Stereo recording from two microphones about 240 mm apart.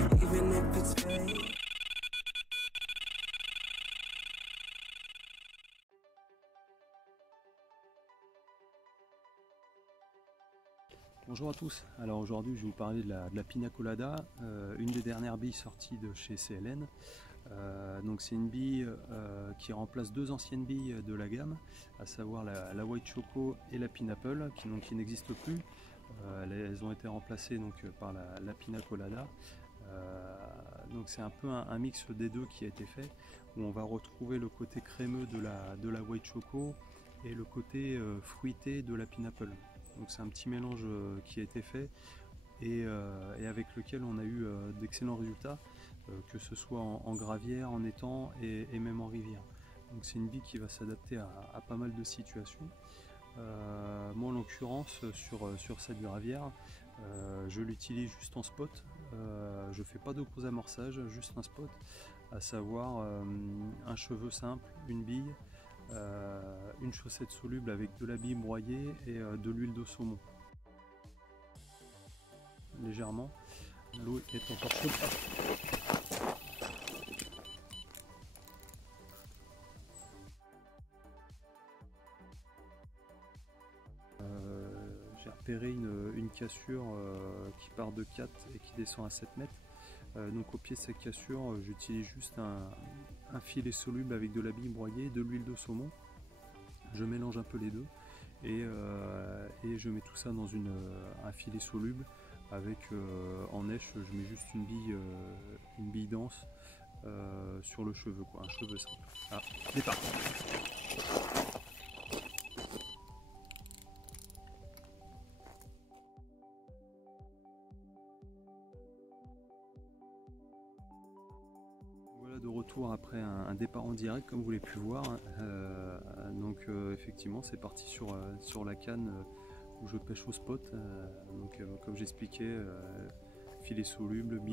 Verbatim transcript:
even if it's fake. Bonjour à tous, alors aujourd'hui je vais vous parler de la, de la Pina Colada, euh, une des dernières billes sorties de chez C L N. Euh, donc c'est une bille euh, qui remplace deux anciennes billes de la gamme, à savoir la, la White Choco et la Pineapple, qui, donc, qui n'existent plus. Euh, elles ont été remplacées donc, par la, la Pina Colada. Euh, donc c'est un peu un, un mix des deux qui a été fait, où on va retrouver le côté crémeux de la, de la White Choco et le côté euh, fruité de la Pineapple. Donc c'est un petit mélange euh, qui a été fait et, euh, et avec lequel on a eu euh, d'excellents résultats, euh, que ce soit en, en gravière, en étang et, et même en rivière. Donc c'est une bille qui va s'adapter à, à pas mal de situations. Euh, moi en l'occurrence sur, sur cette gravière, euh, je l'utilise juste en spot, euh, je fais pas de gros amorçage, juste un spot, à savoir euh, un cheveu simple, une bille, Euh, une chaussette soluble avec de la bille broyée et euh, de l'huile de saumon. Légèrement, l'eau est encore chaude. Euh, J'ai repéré une, une cassure euh, qui part de quatre et qui descend à sept mètres. Euh, donc au pied de cette cassure, euh, j'utilise juste un, un filet soluble avec de la bille broyée, de l'huile de saumon. Je mélange un peu les deux et, euh, et je mets tout ça dans une, un filet soluble avec euh, en neige, je mets juste une bille, euh, une bille dense euh, sur le cheveu, quoi, un cheveu simple. Ah, départ. Voilà, de retour après un, un départ en direct comme vous l'avez pu voir. Euh, donc euh, effectivement c'est parti sur, euh, sur la canne euh, où je pêche au spot. Euh, donc euh, comme j'expliquais, euh, filet soluble,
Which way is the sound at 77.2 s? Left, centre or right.
Centre.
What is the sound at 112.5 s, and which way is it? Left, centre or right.
Music, centre.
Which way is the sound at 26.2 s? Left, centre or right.
Centre.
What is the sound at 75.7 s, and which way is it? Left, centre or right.
Horse, centre.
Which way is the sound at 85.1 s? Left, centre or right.
Centre.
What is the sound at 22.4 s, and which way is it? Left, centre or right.
Speech, centre.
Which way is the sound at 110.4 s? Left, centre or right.
Left.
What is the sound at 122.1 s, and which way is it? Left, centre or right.
Speech, centre.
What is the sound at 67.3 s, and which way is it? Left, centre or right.
Speech, centre.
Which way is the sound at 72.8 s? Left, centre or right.
Centre.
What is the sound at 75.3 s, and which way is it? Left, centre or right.
Horse, left.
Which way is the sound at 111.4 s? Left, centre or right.
Centre.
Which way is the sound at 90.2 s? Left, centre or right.
Centre.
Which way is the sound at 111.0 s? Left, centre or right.
Centre.